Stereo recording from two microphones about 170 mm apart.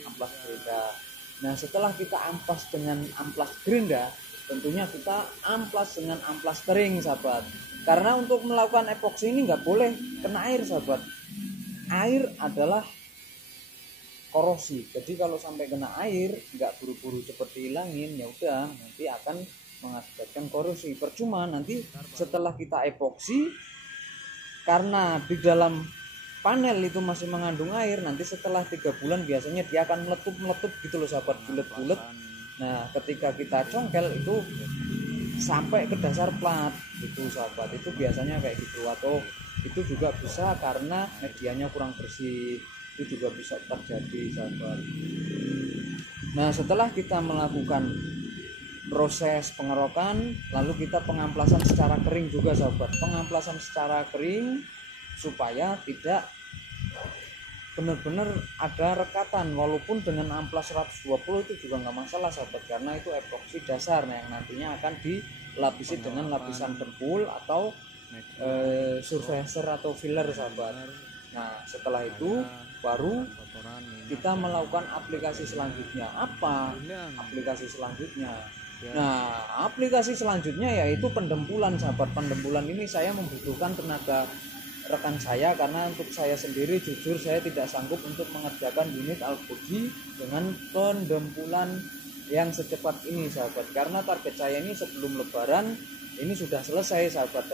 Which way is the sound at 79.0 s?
40° right (ahead or behind).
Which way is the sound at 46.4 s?
40° right (ahead or behind).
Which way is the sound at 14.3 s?
45° right (ahead or behind).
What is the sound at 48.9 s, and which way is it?
Speech, 40° right (ahead or behind).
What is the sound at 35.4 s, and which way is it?
Speech, 40° right (ahead or behind).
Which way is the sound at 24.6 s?
40° right (ahead or behind).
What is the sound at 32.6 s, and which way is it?
Speech, 45° right (ahead or behind).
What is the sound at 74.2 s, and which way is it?
Speech, 40° right (ahead or behind).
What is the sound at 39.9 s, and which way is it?
Speech, 45° right (ahead or behind).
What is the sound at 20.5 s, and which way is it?
A man's voice, 45° right (ahead or behind).